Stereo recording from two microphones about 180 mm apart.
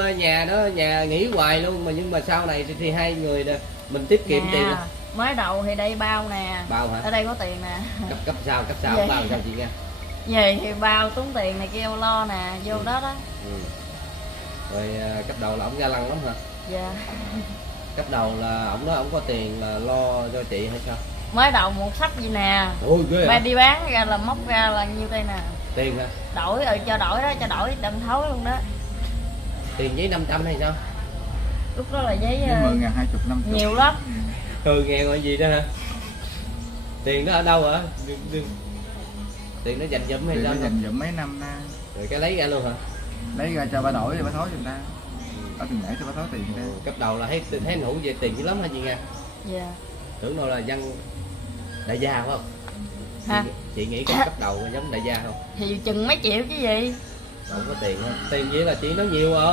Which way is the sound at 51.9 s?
60° right (ahead or behind).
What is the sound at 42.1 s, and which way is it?
Speech, 55° right (ahead or behind).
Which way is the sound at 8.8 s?
60° right (ahead or behind).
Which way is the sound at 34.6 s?
55° right (ahead or behind).